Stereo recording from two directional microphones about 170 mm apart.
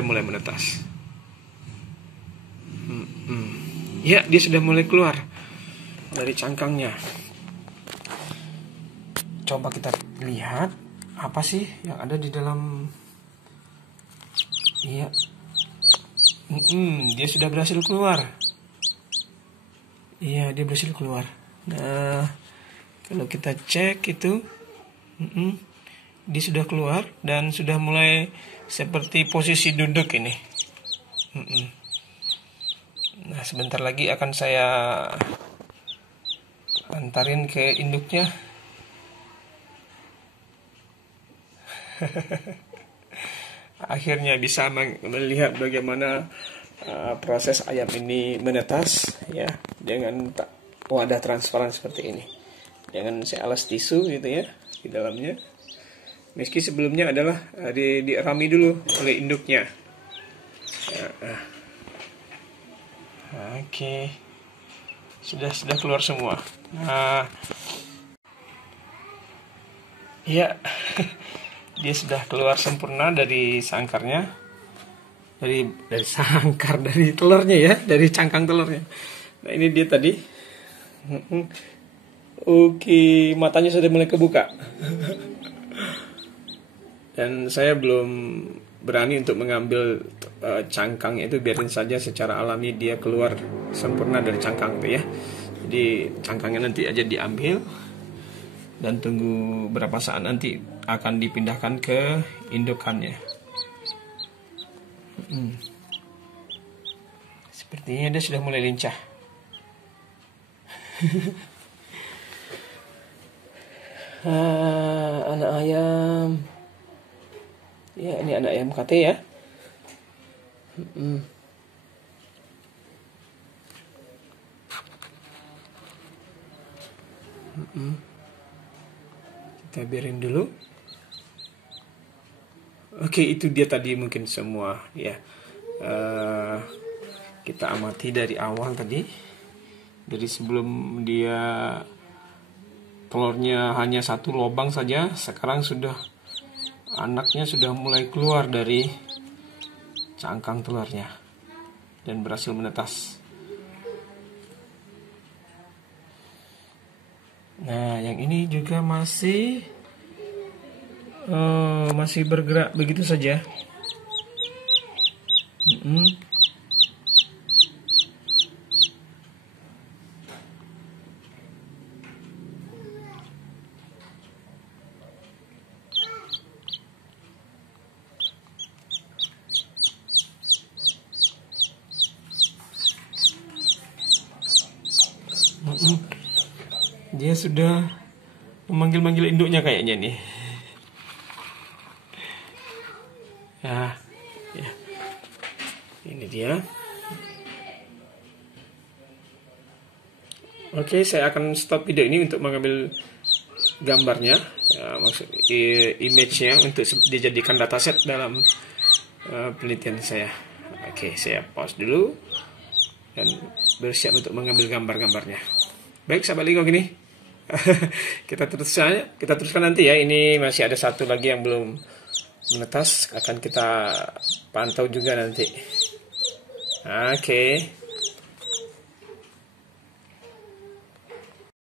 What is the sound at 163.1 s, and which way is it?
Speech, centre (ahead or behind).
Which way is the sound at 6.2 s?
10° left (ahead or behind).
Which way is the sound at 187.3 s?
Centre (ahead or behind).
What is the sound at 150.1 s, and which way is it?
Speech, centre (ahead or behind).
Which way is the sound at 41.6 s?
5° left (ahead or behind).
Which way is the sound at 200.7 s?
Centre (ahead or behind).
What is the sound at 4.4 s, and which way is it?
Speech, 5° left (ahead or behind).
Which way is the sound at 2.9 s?
Centre (ahead or behind).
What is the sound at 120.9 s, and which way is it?
Speech, centre (ahead or behind).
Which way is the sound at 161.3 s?
5° left (ahead or behind).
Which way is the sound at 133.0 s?
Centre (ahead or behind).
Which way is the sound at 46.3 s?
5° left (ahead or behind).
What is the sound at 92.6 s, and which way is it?
Speech, centre (ahead or behind).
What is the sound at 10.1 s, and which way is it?
Speech, centre (ahead or behind).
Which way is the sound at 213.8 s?
Centre (ahead or behind).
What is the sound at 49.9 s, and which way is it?
Speech, 10° right (ahead or behind).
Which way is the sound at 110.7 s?
Centre (ahead or behind).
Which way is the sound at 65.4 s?
Centre (ahead or behind).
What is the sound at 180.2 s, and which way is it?
Chicken, 20° left (ahead or behind).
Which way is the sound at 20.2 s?
10° right (ahead or behind).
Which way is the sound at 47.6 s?
Centre (ahead or behind).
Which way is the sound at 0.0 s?
Centre (ahead or behind).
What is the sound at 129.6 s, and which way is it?
Speech, centre (ahead or behind).